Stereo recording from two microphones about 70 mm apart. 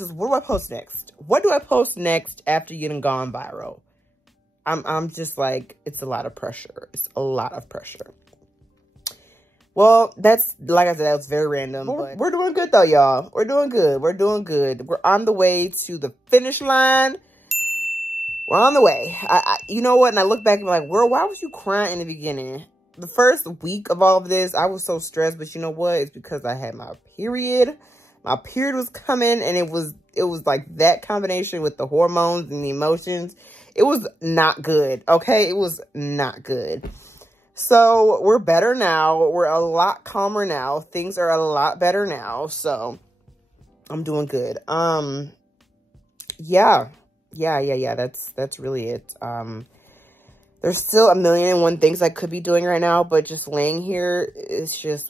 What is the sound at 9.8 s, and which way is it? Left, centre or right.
Speech, left.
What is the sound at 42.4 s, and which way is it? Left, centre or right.
Speech, centre.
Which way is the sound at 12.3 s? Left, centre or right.
Left.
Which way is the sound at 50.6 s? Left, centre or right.
Left.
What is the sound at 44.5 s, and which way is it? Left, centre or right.
Speech, left.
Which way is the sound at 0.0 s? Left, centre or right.
Left.